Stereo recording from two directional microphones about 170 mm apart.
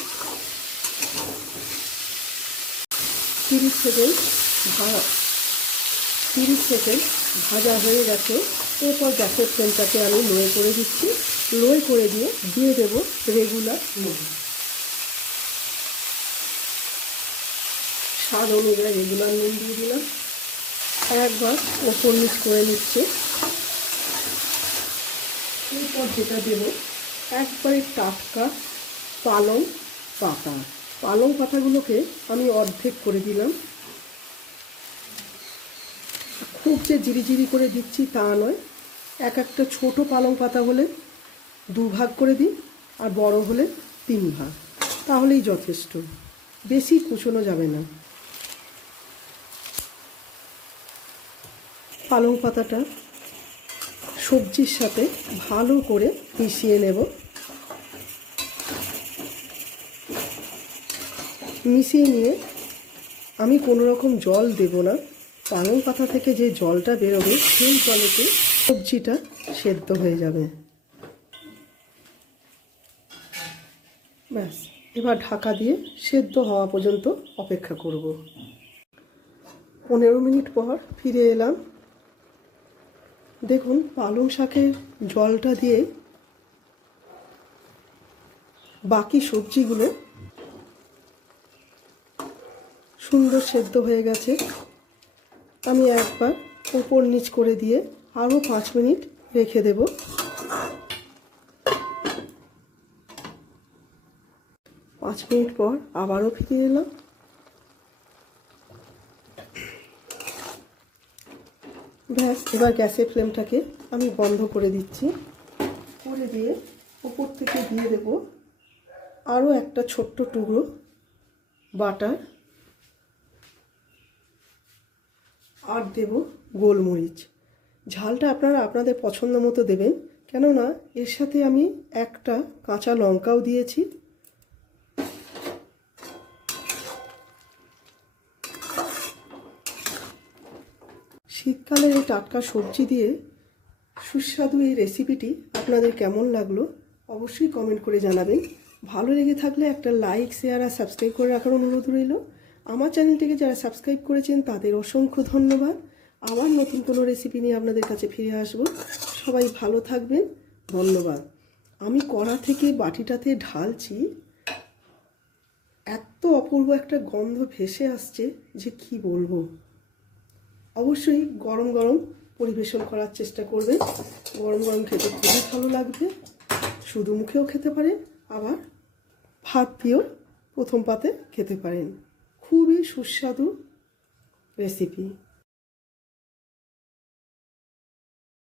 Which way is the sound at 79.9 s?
20° left (ahead or behind).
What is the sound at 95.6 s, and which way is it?
Speech, 35° left (ahead or behind).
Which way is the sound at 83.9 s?
45° left (ahead or behind).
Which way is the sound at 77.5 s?
15° left (ahead or behind).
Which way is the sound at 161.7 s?
50° left (ahead or behind).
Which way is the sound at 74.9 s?
5° left (ahead or behind).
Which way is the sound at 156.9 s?
50° left (ahead or behind).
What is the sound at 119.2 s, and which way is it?
Speech, 25° left (ahead or behind).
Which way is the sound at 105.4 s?
10° left (ahead or behind).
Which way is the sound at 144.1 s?
55° left (ahead or behind).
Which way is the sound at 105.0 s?
20° left (ahead or behind).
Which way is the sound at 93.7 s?
35° left (ahead or behind).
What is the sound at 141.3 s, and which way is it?
Speech, 30° left (ahead or behind).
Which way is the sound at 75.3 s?
20° left (ahead or behind).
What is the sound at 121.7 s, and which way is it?
Speech, 10° left (ahead or behind).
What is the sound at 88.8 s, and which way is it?
Speech, 40° left (ahead or behind).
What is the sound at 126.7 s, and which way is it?
Speech, 45° left (ahead or behind).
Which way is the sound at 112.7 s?
25° left (ahead or behind).